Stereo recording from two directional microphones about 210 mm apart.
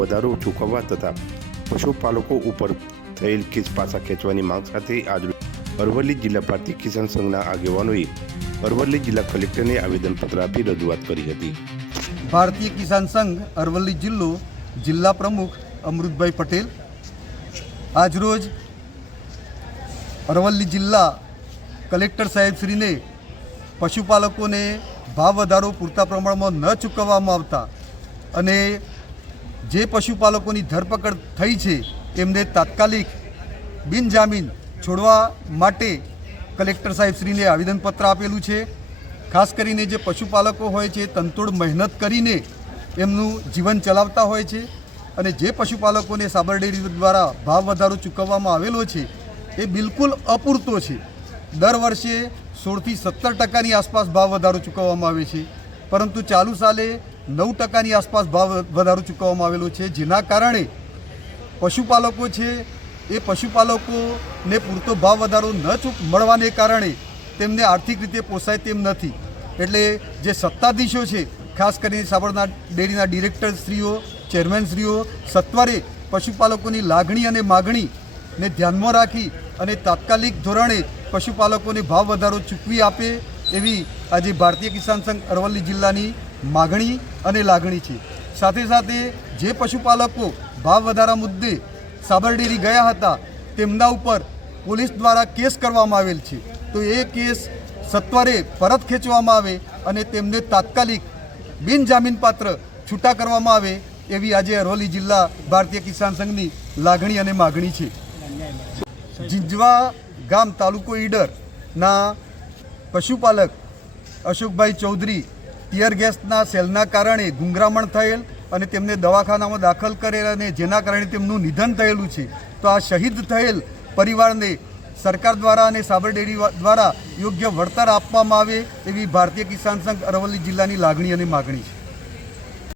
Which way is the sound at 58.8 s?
10° right (ahead or behind).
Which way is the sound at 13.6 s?
15° right (ahead or behind).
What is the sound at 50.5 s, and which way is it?
Speech, 15° right (ahead or behind).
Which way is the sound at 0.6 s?
45° right (ahead or behind).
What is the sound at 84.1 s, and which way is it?
A man's voice, 15° right (ahead or behind).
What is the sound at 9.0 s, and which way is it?
Speech, centre (ahead or behind).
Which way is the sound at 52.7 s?
15° right (ahead or behind).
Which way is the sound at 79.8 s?
15° right (ahead or behind).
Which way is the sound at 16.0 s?
10° right (ahead or behind).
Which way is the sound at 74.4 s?
10° right (ahead or behind).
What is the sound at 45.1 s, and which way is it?
Speech, 20° right (ahead or behind).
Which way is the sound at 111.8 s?
15° right (ahead or behind).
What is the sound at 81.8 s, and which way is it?
A man's voice, 15° right (ahead or behind).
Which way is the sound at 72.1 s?
15° right (ahead or behind).